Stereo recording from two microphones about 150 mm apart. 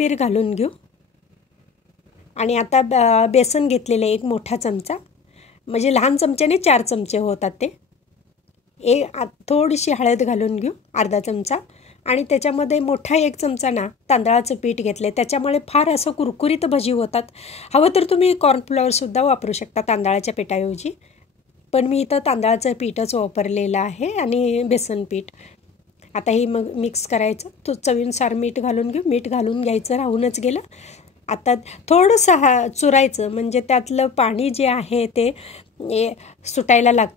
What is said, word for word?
कोथिंबीर घालून घेऊ आणि आता बेसन घेतलेले एक मोठा चमचा, म्हणजे लहान चमच्याने चार चमचे होतात ते. एक थोडीशी हळद घालून घेऊ अर्धा चमचा आणि त्याच्यामध्ये मोठा एक चमचा ना तांदळाचं पीठ घेतले. त्याच्यामुळे फार असं कुरकुरीत भजी होतात. हवं तर तुम्ही कॉर्नफ्लॉवरसुद्धा वापरू शकता तांदळाच्या पिठाऐवजी, पण मी इथं तांदळाचं पीठच वापरलेलं आहे आणि बेसन पीठ. आता हे मग मिक्स करायचं. तो चवीनुसार मीठ घालून घेऊ. मीठ घालून घ्यायचं राहूनच गेलं. आता थोडंसं हा चुरायचं, म्हणजे त्यातलं पाणी जे आहे ते सुटायला लागतं.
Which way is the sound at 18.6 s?
45° left (ahead or behind).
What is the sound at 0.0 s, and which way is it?
A woman's voice, 50° left (ahead or behind).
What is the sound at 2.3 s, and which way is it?
A woman's voice, 50° left (ahead or behind).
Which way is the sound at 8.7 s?
45° left (ahead or behind).